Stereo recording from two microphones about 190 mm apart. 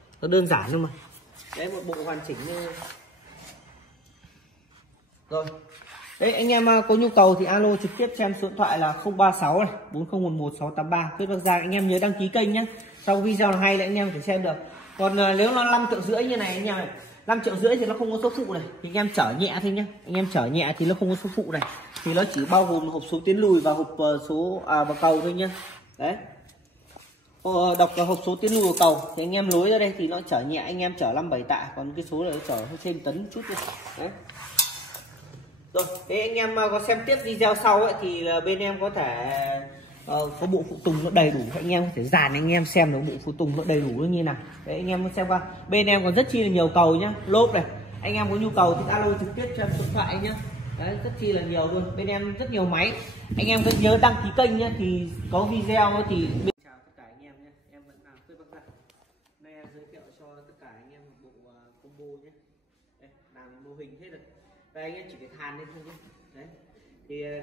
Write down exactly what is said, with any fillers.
Nó đơn giản thôi mà. Đấy, một bộ hoàn chỉnh rồi. Đấy, anh em có nhu cầu thì alo trực tiếp cho em số điện thoại là không ba sáu này bốn không một một sáu tám ba. Tuyết Bắc Giang. Anh em nhớ đăng ký kênh nhé. Sau video hay là anh em phải xem được. Còn nếu nó năm triệu rưỡi như này anh em này, năm triệu rưỡi thì nó không có số phụ này, thì anh em chở nhẹ thôi nhé. Anh em chở nhẹ thì nó không có số phụ này, thì nó chỉ bao gồm hộp số tiến lùi và hộp số à, và cầu thôi nhá. Đấy, đọc hộp số tiến lùi và cầu thì anh em lối ra đây thì nó chở nhẹ, anh em chở năm bảy tạ, còn cái số này nó chở trên tấn chút thôi. Đấy. Rồi, thế anh em có xem tiếp video sau ấy thì bên em có thể uh, có bộ phụ tùng nó đầy đủ, anh em có thể dàn anh em xem được bộ phụ tùng nó đầy đủ nó như nào. Đấy, anh em xem qua. Bên em còn rất chi là nhiều cầu nhá, lốp này. Anh em có nhu cầu thì alo trực tiếp cho em số điện thoại nhá. Đấy, rất chi là nhiều luôn. Bên em rất nhiều máy. Anh em cứ nhớ đăng ký kênh nhá, thì có video thì bên... Chào tất cả anh em nhé. Em vẫn làm Tuyết Bắc Giang. Đây em giới thiệu cho tất cả anh em một bộ uh, combo nhé. Đây, làm mô hình hết rồi. Đây anh em chỉ phải thàn lên thôi nhé. Đấy. Thì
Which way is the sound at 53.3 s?
30° left (ahead or behind).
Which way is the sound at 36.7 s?
35° left (ahead or behind).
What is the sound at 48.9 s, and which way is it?
A man's voice, 60° left (ahead or behind).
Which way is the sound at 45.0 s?
30° left (ahead or behind).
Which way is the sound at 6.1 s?
50° left (ahead or behind).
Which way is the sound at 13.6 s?
35° left (ahead or behind).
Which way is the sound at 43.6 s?
35° left (ahead or behind).